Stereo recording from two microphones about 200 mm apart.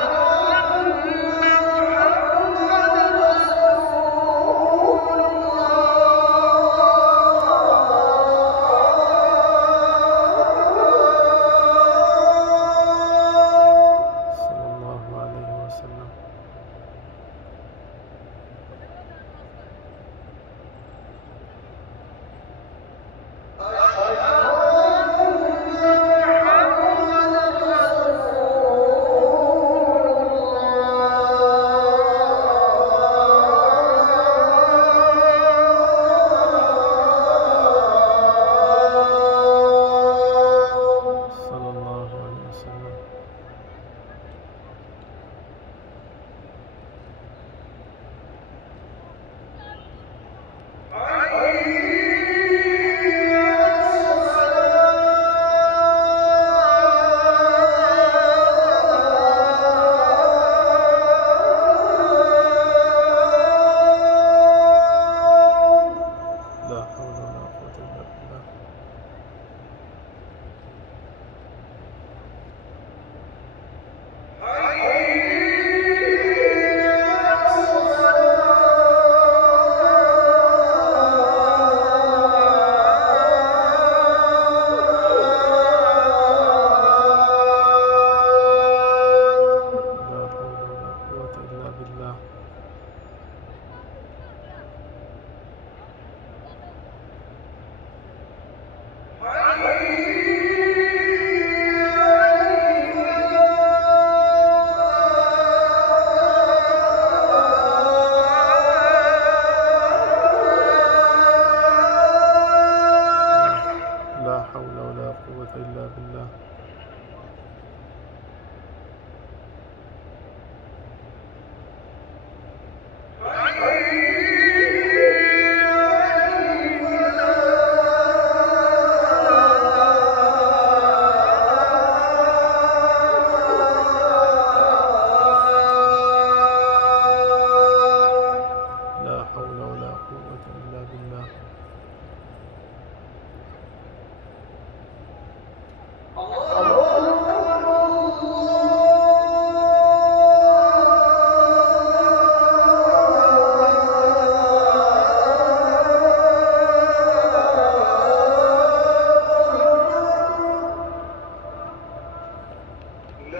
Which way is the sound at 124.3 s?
70° left (ahead or behind).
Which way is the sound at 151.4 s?
55° left (ahead or behind).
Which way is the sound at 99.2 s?
55° left (ahead or behind).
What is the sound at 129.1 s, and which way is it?
Music, 55° left (ahead or behind).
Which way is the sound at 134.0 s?
55° left (ahead or behind).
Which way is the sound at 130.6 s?
50° left (ahead or behind).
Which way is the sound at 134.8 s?
30° left (ahead or behind).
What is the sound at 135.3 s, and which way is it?
Music, 50° left (ahead or behind).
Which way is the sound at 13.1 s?
45° left (ahead or behind).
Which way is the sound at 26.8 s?
55° left (ahead or behind).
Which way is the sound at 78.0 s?
45° left (ahead or behind).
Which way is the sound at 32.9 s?
40° left (ahead or behind).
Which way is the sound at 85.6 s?
55° left (ahead or behind).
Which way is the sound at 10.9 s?
50° left (ahead or behind).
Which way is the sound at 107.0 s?
50° left (ahead or behind).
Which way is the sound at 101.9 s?
55° left (ahead or behind).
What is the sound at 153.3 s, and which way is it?
Music, 40° left (ahead or behind).